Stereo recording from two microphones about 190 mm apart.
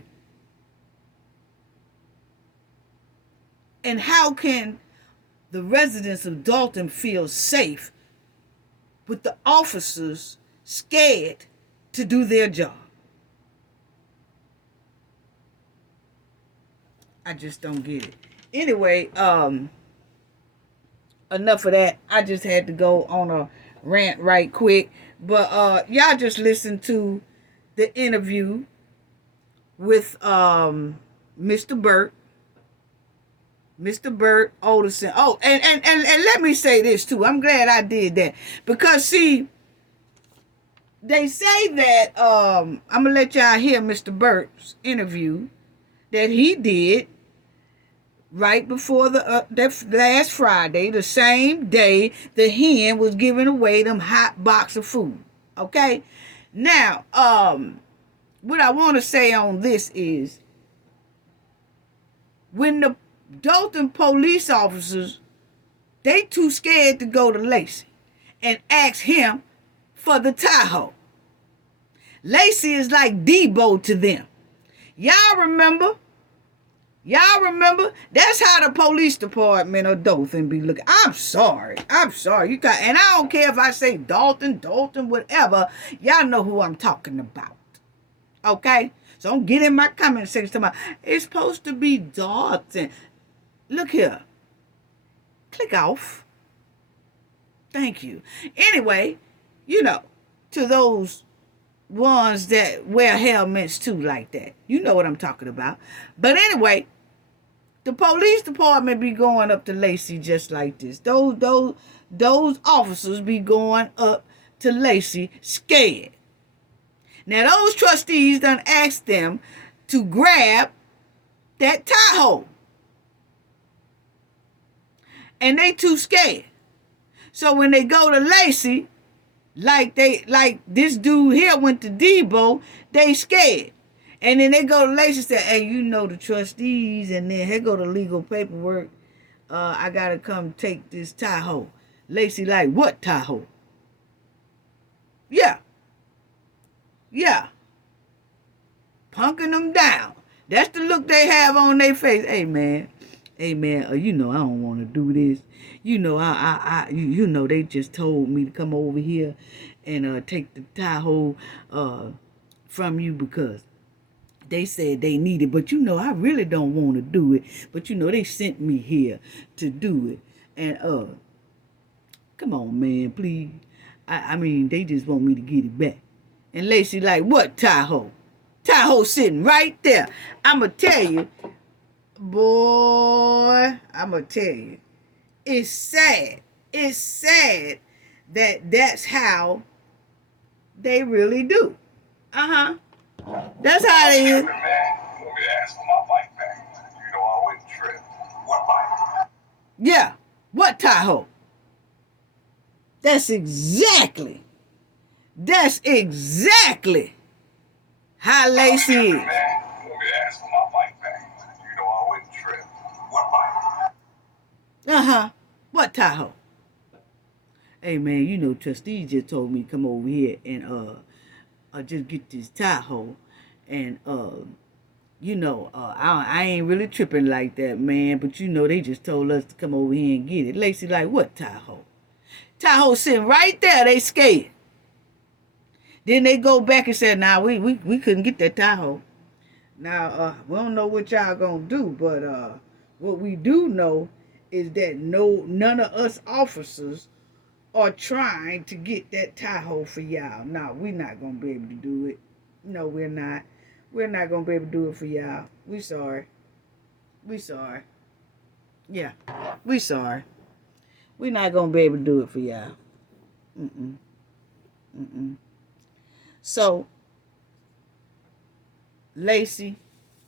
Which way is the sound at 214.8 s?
35° right (ahead or behind).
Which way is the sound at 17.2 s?
65° right (ahead or behind).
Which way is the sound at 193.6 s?
60° right (ahead or behind).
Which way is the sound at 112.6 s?
60° right (ahead or behind).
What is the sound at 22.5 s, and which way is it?
Speech, 55° right (ahead or behind).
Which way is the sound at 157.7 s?
60° right (ahead or behind).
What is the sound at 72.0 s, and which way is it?
A woman's voice, 60° right (ahead or behind).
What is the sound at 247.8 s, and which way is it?
Speech, 65° right (ahead or behind).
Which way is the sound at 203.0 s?
30° right (ahead or behind).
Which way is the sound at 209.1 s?
45° left (ahead or behind).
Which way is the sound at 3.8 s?
60° right (ahead or behind).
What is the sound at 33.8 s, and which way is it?
Speech, 70° right (ahead or behind).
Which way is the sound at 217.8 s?
70° right (ahead or behind).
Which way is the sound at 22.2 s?
40° right (ahead or behind).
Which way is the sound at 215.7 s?
60° right (ahead or behind).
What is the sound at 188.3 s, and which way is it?
Speech, 65° right (ahead or behind).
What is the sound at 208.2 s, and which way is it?
Speech, 65° right (ahead or behind).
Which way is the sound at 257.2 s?
65° right (ahead or behind).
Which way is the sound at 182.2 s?
65° right (ahead or behind).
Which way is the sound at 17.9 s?
35° right (ahead or behind).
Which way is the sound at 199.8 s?
55° right (ahead or behind).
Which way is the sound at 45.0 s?
65° right (ahead or behind).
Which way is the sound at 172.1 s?
60° right (ahead or behind).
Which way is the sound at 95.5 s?
60° right (ahead or behind).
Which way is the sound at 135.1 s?
65° right (ahead or behind).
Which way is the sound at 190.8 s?
65° right (ahead or behind).